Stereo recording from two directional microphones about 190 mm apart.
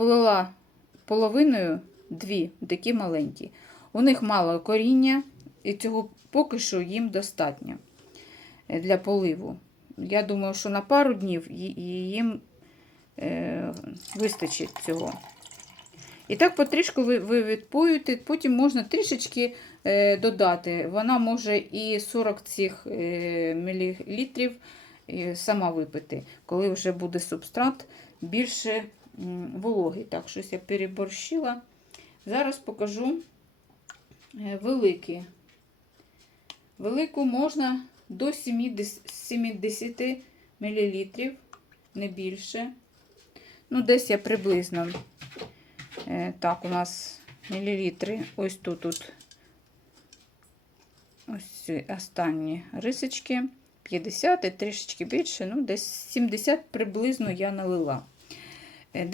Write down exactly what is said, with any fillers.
полила половиною дві, такі маленькі. У них мало коріння, і цього поки що їм достатньо для поливу. Я думаю, що на пару днів їм е, вистачить цього. І так потрішку ви, ви відпоюєте, потім можна трішечки е, додати. Вона може і сорок цих е, мілілітрів е, сама випити, коли вже буде субстрат більше м, вологий. Так, щось я переборщила. Зараз покажу е, великі. Велику можна до сімдесят мілілітрів, не більше. Ну, десь я приблизно. Так, у нас мілілітри. Ось тут, тут ось ці останні рисочки. п'ятдесят і трішечки більше, ну, десь сімдесят приблизно я налила.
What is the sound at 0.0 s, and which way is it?
A woman's voice, 10° left (ahead or behind).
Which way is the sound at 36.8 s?
35° left (ahead or behind).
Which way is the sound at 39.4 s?
35° left (ahead or behind).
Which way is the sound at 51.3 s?
5° left (ahead or behind).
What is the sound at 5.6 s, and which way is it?
A woman's voice, 30° left (ahead or behind).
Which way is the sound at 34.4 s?
30° left (ahead or behind).